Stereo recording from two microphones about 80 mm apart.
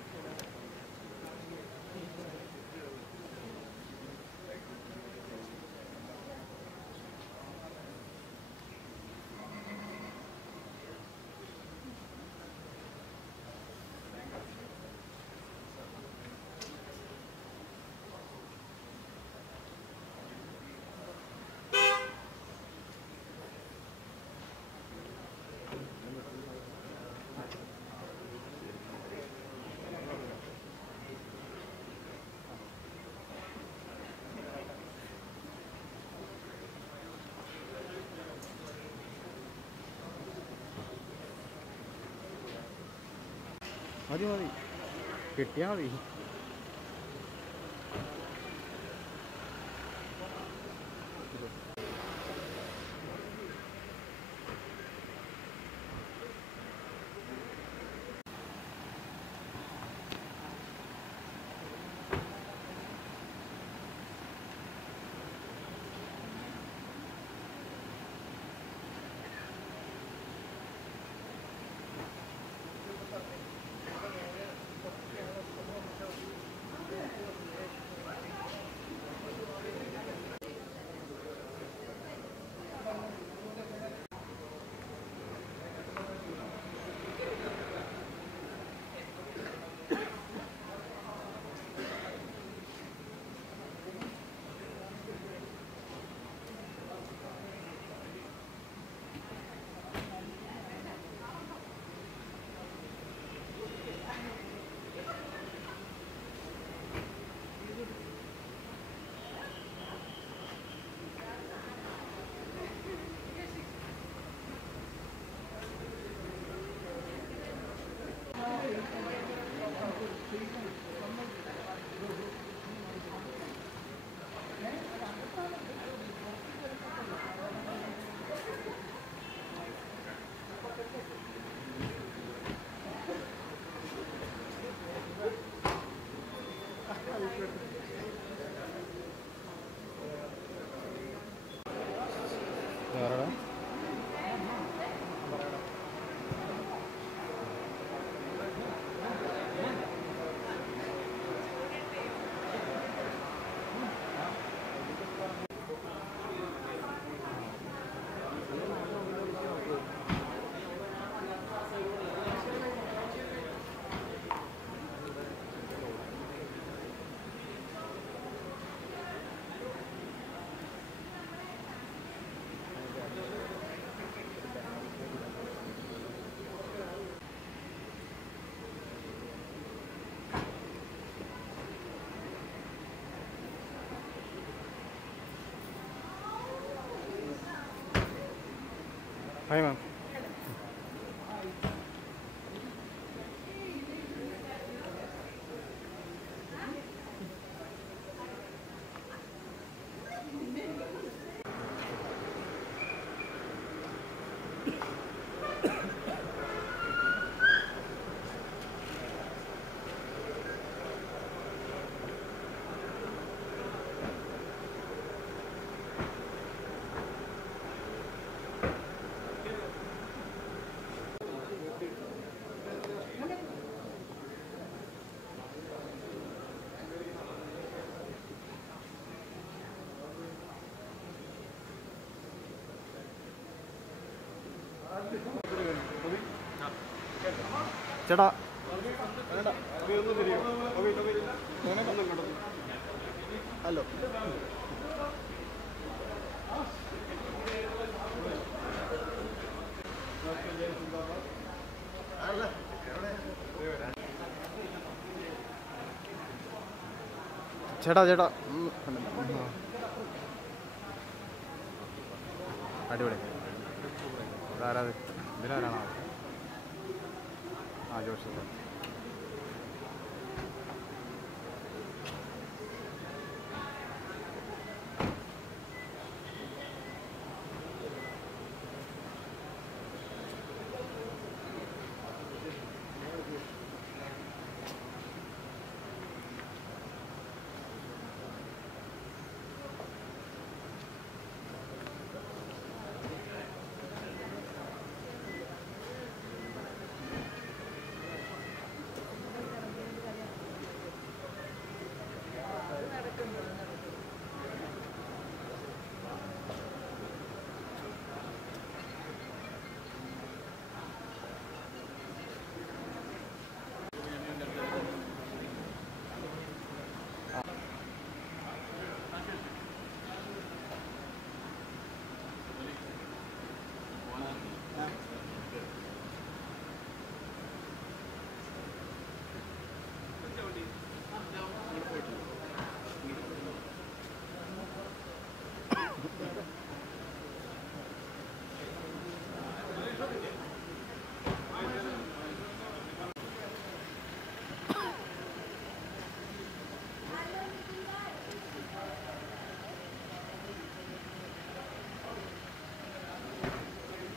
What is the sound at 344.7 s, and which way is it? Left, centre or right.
Vehicle, centre.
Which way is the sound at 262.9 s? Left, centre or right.
Centre.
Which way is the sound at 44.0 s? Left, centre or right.
Left.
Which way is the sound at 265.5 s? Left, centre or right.
Centre.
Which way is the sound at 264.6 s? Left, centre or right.
Centre.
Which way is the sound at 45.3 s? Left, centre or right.
Centre.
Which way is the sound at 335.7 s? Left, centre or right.
Centre.